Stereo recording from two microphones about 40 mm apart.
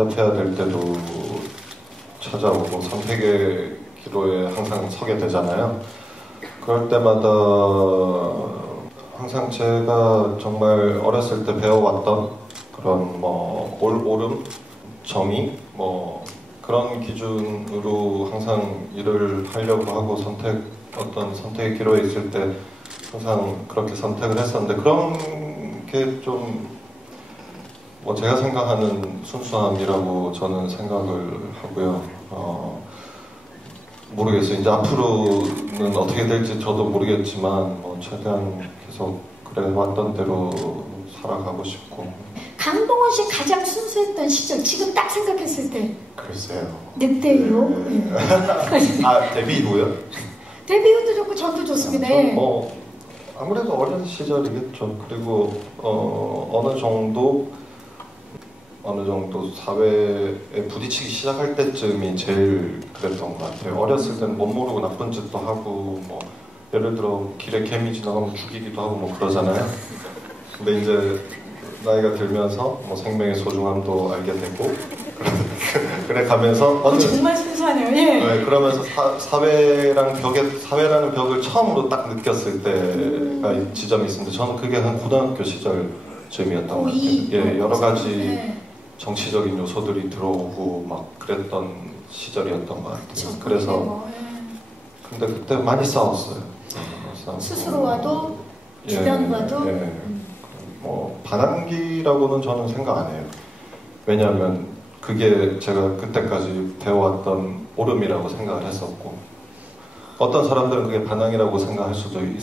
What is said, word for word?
은퇴해야 될 때도 찾아오고 선택의 기로에 항상 서게 되잖아요. 그럴 때마다 항상 제가 정말 어렸을 때 배워왔던 그런 뭐 올, 옳음, 정의, 뭐 그런 기준으로 항상 일을 하려고 하고 선택, 어떤 선택의 기로에 있을 때 항상 그렇게 선택을 했었는데, 그런 게 좀 뭐 제가 생각하는 순수함이라고 저는 생각을 하고요. 어, 모르겠어요. 이제 앞으로는 어떻게 될지 저도 모르겠지만 뭐 최대한 계속 그래 왔던 대로 살아가고 싶고. 강동원 씨 가장 순수했던 시절, 지금 딱 생각했을 때. 글쎄요. 늑대요? 네. 아, 데뷔 이후요? 데뷔 이후도 좋고 전도 좋습니다. 네. 뭐 아무래도 어린 시절이겠죠. 그리고 어, 어느 정도 어느 정도 사회에 부딪히기 시작할 때쯤이 제일 그랬던 것 같아요. 어렸을 때는 못 모르고 나쁜 짓도 하고, 뭐 예를 들어 길에 개미 지나가면 죽이기도 하고 뭐 그러잖아요. 근데 이제 나이가 들면서 뭐 생명의 소중함도 알게 되고 그래 가면서 어느, 정말 순수하네요. 예. 네, 그러면서 사, 사회랑 벽에 사회라는 벽을 처음으로 딱 느꼈을 때가 음. 지점이 있었는데, 저는 그게 한 고등학교 시절쯤이었던 것 같아요. 예, 여러 가지 네. 정치적인 요소들이 들어오고 막 그랬던 시절이었던 것 같아요. 그쵸, 그래서 뭐, 예. 근데 그때 많이 싸웠어요. 네, 스스로와도 예, 주변과도. 예, 음. 뭐 반항기라고는 저는 생각 안 해요. 왜냐하면 그게 제가 그때까지 배워왔던 옳음이라고 생각을 했었고, 어떤 사람들은 그게 반항이라고 생각할 수도 있어요.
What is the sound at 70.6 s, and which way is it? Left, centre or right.
A man's voice, centre.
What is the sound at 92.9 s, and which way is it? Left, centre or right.
Speech, right.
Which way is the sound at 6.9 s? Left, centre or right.
Centre.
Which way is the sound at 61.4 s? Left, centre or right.
Right.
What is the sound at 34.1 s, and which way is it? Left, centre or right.
Speech, right.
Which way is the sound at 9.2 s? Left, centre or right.
Right.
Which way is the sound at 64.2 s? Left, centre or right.
Centre.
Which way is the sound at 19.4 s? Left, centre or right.
Right.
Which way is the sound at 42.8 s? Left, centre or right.
Right.